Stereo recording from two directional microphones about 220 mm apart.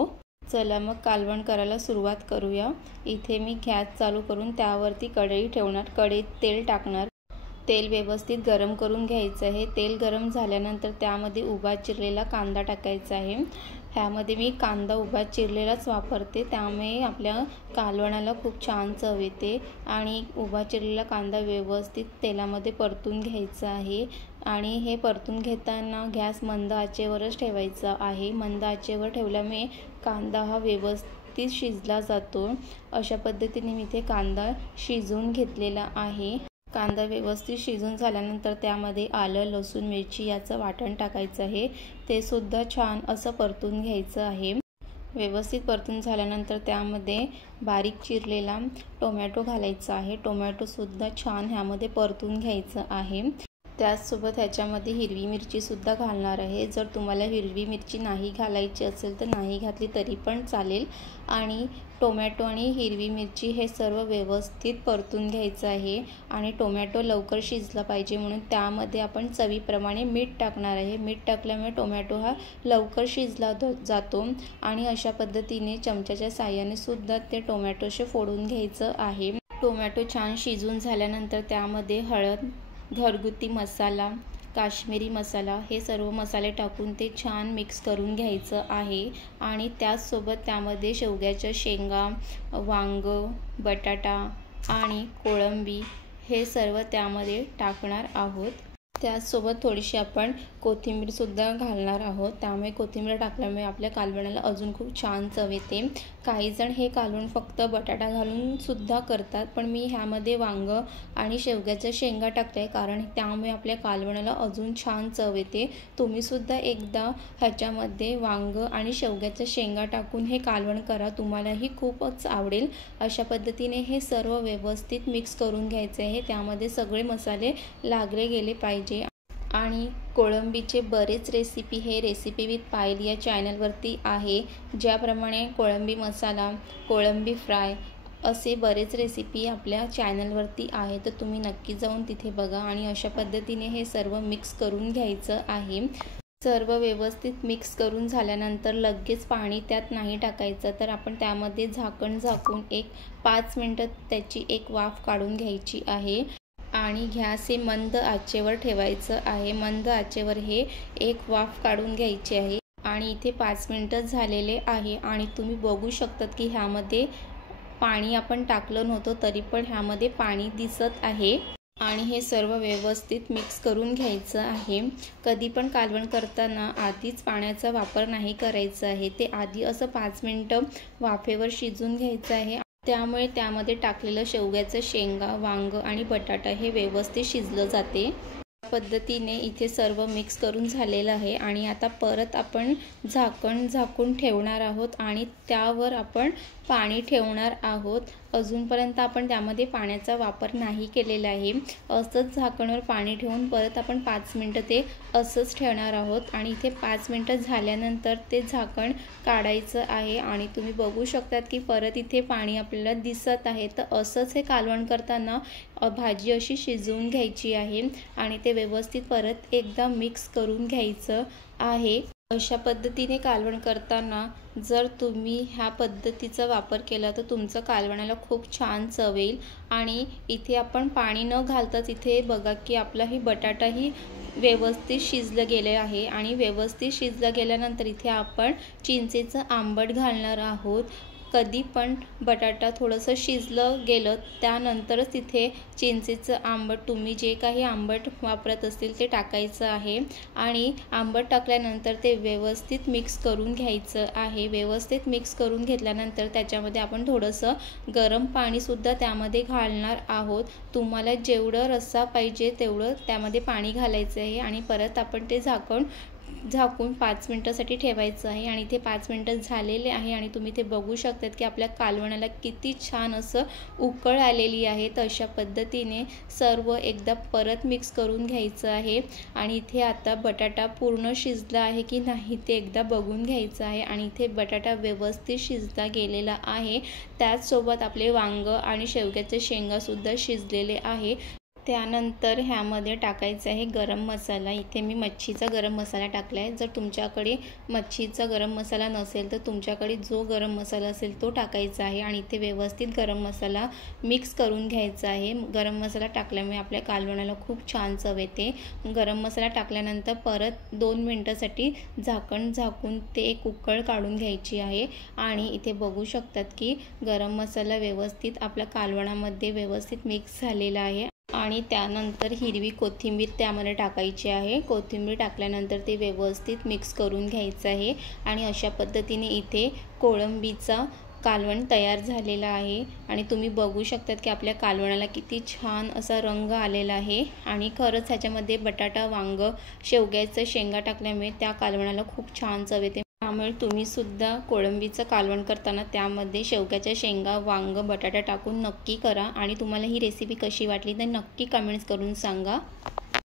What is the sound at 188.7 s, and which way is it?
A woman's voice, 40° left (ahead or behind).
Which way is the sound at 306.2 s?
40° left (ahead or behind).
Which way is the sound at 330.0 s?
35° left (ahead or behind).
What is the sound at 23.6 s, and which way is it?
A woman's voice, 35° left (ahead or behind).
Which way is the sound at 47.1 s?
35° left (ahead or behind).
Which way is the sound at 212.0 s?
40° left (ahead or behind).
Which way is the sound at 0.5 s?
35° left (ahead or behind).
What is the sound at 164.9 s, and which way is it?
A woman's voice, 40° left (ahead or behind).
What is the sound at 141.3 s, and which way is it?
Speech, 35° left (ahead or behind).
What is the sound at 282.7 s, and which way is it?
A woman's voice, 40° left (ahead or behind).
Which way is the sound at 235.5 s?
40° left (ahead or behind).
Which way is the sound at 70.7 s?
35° left (ahead or behind).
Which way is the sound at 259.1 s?
40° left (ahead or behind).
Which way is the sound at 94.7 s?
40° left (ahead or behind).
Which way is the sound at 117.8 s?
35° left (ahead or behind).